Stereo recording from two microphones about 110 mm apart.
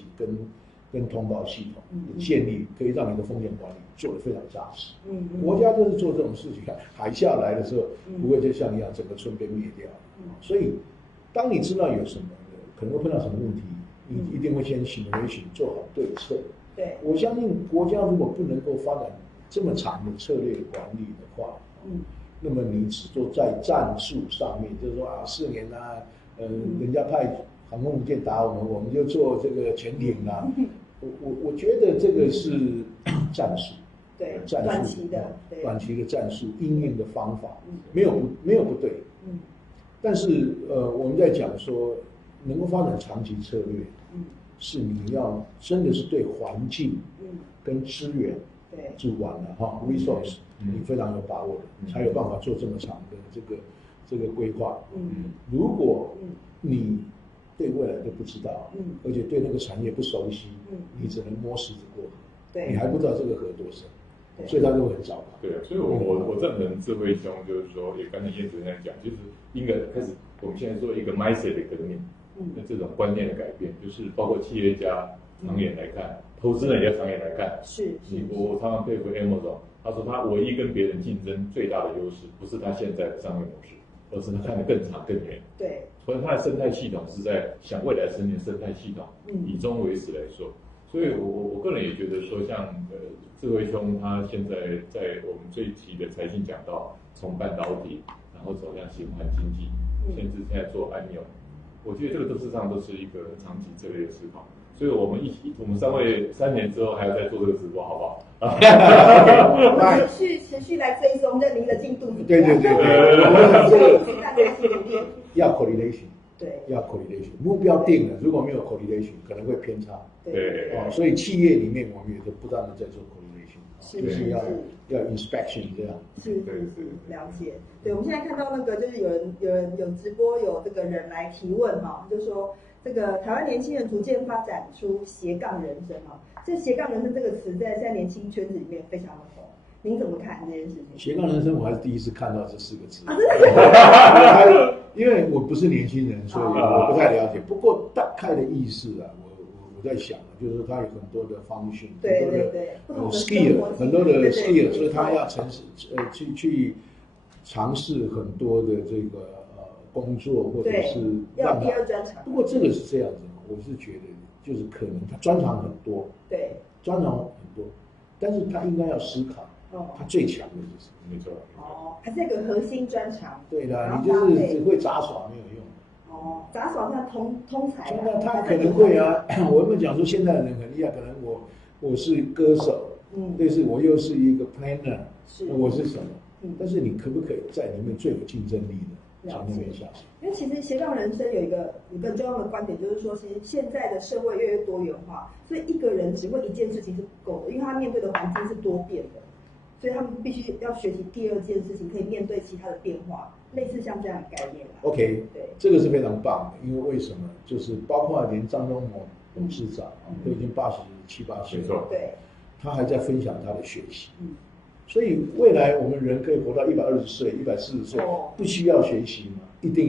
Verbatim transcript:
跟跟通报系统的建立，可以让你的风险管理做得非常扎实。嗯，国家就是做这种事情，海啸来的时候不会就像一样整个村被灭掉。嗯，所以当你知道有什么可能会碰到什么问题，你一定会先simulation做好对策。对，我相信国家如果不能够发展这么长的策略管理的话，嗯，那么你只做在战术上面，就是说啊，四年啊，呃，嗯、人家派航空母舰打我们，我们就做这个潜艇啦、啊。嗯、我我我觉得这个是战术，对，战术短期的，短期的战术因应的方法，嗯、没有不没有不对，嗯，但是呃，我们在讲说能够发展长期策略，嗯，是你要真的是对环境，嗯，跟资源。对，主管了哈 ，resource，、嗯、你非常有把握的，嗯、才有办法做这么长的这个这个规划。嗯，如果你对未来都不知道，嗯，而且对那个产业不熟悉，嗯，你只能摸石子过河，对，你还不知道这个河多深，所以它就会很糟糕。对，所以我我我赞成这位兄就是说，也刚才燕子在讲，其实应该开始，我们现在做一个 mindset 的革命，嗯，那这种观念的改变，就是包括企业家长远来看。嗯投资人也长远来看，是是我我常常佩服 Amazon， 他说他唯一跟别人竞争最大的优势，不是他现在的商业模式，而是他看得更长更远。对，所以他的生态系统是在想未来十年生态系统，嗯，以终为始来说。所以我我我个人也觉得说，像呃智慧兄他现在在我们这一期的财经讲到，从半导体，然后走向循环经济，甚至现在做安永，我觉得这个都事实上都是一个长期策略的思考。所以我们一起，我们三位三年之后还要再做这个直播，好不好？持续持续来追踪那您的进度。对对对对，我想这个要 correlation， 对，要 correlation， 目标定了，如果没有 correlation， 可能会偏差。对，哦，所以企业里面我们也都不断的在做 correlation， 就是要要 inspection 这样。是是是，了解。对，我们现在看到那个就是有人有人有直播有这个人来提问哈，就说。这个台湾年轻人逐渐发展出斜杠人生啊，这斜杠人生这个词在在年轻圈子里面非常的红，您怎么看这件事情？斜杠人生我还是第一次看到这四个字，啊、真的因为我不是年轻人，所以我不太了解。不过大概的意思啊，我我我在想，就是他有很多的方式，对对对，很多的 skill， 很多的 skill， 所以他要尝试呃去去尝试很多的这个。工作或者是让他，不过这个是这样子，我是觉得就是可能他专长很多，对，专长很多，但是他应该要思考，哦，他最强的是什么？没错，哦，还是一个核心专长。对的，你就是只会杂耍没有用。哦，杂耍那通通才。那他可能会啊，我们讲说现在的人很厉害，可能我我是歌手，嗯，但是我又是一个 planner， 是，我是什么？嗯，但是你可不可以在里面最有竞争力的？了解，因为其实斜杠人生有一个一个重要的观点，就是说，其实现在的社会越来越多元化，所以一个人只会一件事情是不够的，因为他面对的环境是多变的，所以他们必须要学习第二件事情，可以面对其他的变化，类似像这样的概念。OK， 对，这个是非常棒的，因为为什么？就是包括连张忠谋董事长嗯、都已经八十七八岁了，对，他还在分享他的学习。嗯，所以未来我们人可以活到一百二十岁、一百四十岁，不需要学习吗？一定。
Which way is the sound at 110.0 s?
15° left (ahead or behind).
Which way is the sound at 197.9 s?
15° left (ahead or behind).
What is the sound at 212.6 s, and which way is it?
A man's voice, centre (ahead or behind).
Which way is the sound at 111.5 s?
15° left (ahead or behind).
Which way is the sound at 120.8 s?
Centre (ahead or behind).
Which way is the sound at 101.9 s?
15° right (ahead or behind).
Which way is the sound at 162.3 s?
Centre (ahead or behind).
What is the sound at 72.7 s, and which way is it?
A man's voice, 15° right (ahead or behind).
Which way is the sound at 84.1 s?
Centre (ahead or behind).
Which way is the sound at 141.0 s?
Centre (ahead or behind).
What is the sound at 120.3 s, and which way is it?
A man's voice, 15° right (ahead or behind).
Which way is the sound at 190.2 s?
15° left (ahead or behind).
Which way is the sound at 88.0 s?
15° right (ahead or behind).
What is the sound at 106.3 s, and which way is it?
Speech, 15° right (ahead or behind).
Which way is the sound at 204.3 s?
Centre (ahead or behind).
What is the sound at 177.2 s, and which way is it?
A woman's voice, 15° left (ahead or behind).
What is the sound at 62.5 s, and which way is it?
A man's voice, 15° left (ahead or behind).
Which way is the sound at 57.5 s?
Centre (ahead or behind).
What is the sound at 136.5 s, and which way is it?
A woman's voice, 15° left (ahead or behind).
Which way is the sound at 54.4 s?
Centre (ahead or behind).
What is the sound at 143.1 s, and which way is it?
A woman's voice, 15° left (ahead or behind).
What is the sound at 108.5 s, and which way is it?
A man's voice, centre (ahead or behind).